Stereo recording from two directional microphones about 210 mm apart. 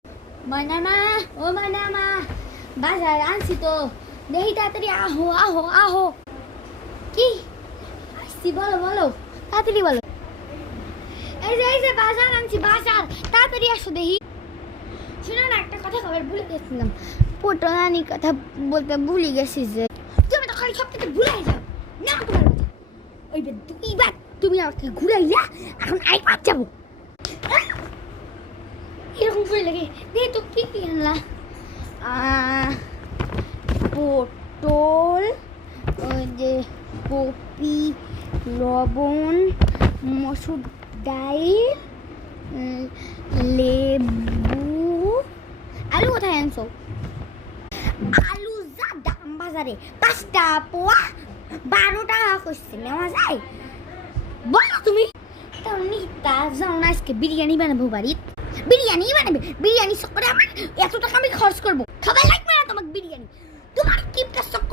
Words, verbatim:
ময়নামা, ও ময়নামা, বাজার আনছি তো, দেখি তাড়াতাড়ি আহো আহো আহো। কি আসছি বলো বলো, তাড়াতাড়ি বলো। এই যে এই যে বাজার আনছি, বাজার, তাড়াতাড়ি আসো দেখি। শোনো না, একটা কথা খবর ভুলে গেছিলাম, পোটো নানির কথা বলতে ভুলে গেছি। যে তুমি তো খালি সব কিছু ভুলাই যাও না, তোমার কথা ওই দুইবার তুমি আমাকে ঘুরাইলা, এখন আইবার যাবো এরকম করে লাগে। দেখি তো কি কি আনলা। পটল, ওই যে কপি, লবণ, মসুর ডাল, লেবু। আলু কোথায় আনছো? আলু যা দাম বাজারে, পাঁচটা পোয়া বারো টাকা করছে, নেওয়া যায়? বলো তুমি। তাহলে তা যাও না, আজকে বিরিয়ানি বানাবো বাড়ির। বিরিয়ানি বানাবে? বিরিয়ানি করে আমার এত টাকা আমি খরচ করবো? খাবার লাগবে না তোমাকে বিরিয়ানি? তোমার কিপটা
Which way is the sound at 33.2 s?
Centre (ahead or behind).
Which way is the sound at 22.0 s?
20° left (ahead or behind).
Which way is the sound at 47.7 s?
10° left (ahead or behind).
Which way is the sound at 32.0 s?
15° left (ahead or behind).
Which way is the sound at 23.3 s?
25° left (ahead or behind).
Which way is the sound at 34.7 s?
15° left (ahead or behind).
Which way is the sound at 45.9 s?
20° left (ahead or behind).